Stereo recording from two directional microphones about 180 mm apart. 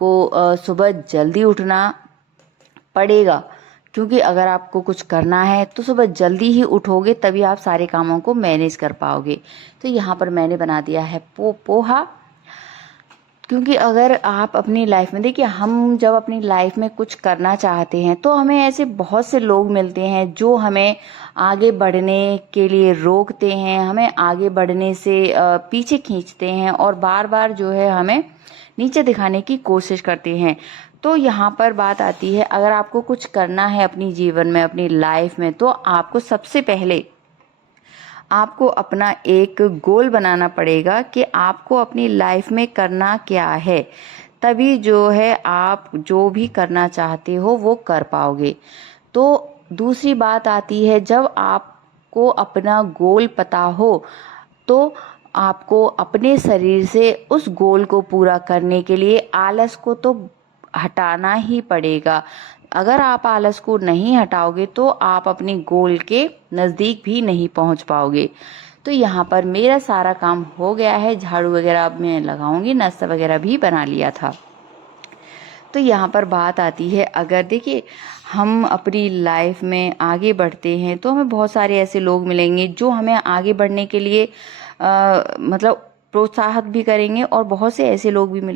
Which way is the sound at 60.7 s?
50° right (ahead or behind).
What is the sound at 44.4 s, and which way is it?
Speech, 40° right (ahead or behind).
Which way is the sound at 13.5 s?
40° right (ahead or behind).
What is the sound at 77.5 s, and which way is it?
A woman's voice, 25° right (ahead or behind).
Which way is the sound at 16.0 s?
30° right (ahead or behind).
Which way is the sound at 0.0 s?
30° right (ahead or behind).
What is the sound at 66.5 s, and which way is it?
A woman's voice, 35° right (ahead or behind).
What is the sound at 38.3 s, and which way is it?
Speech, 35° right (ahead or behind).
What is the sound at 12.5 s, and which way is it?
Gasp, 35° right (ahead or behind).